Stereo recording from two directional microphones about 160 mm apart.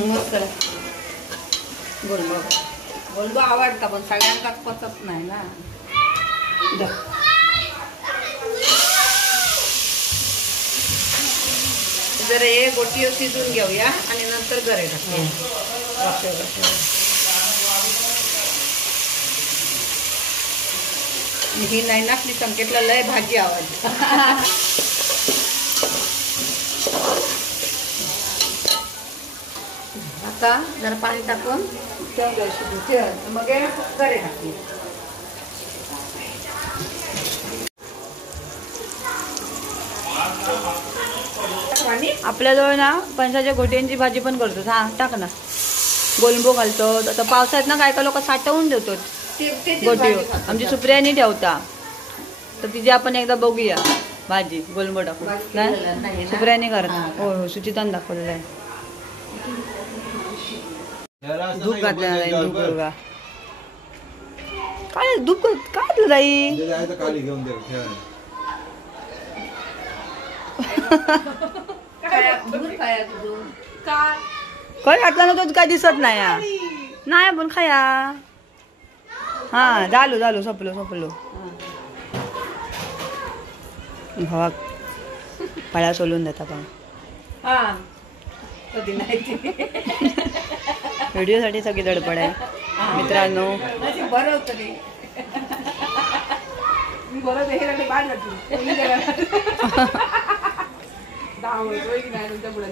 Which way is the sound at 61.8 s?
20° left (ahead or behind).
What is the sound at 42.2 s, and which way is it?
Speech, 5° left (ahead or behind).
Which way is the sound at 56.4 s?
15° left (ahead or behind).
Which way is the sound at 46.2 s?
Centre (ahead or behind).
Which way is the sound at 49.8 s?
Centre (ahead or behind).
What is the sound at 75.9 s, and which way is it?
Speech, 10° left (ahead or behind).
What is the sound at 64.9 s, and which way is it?
Speech, centre (ahead or behind).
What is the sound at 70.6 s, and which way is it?
Speech, 5° left (ahead or behind).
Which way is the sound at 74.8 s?
10° left (ahead or behind).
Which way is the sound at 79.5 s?
5° left (ahead or behind).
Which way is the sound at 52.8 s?
10° left (ahead or behind).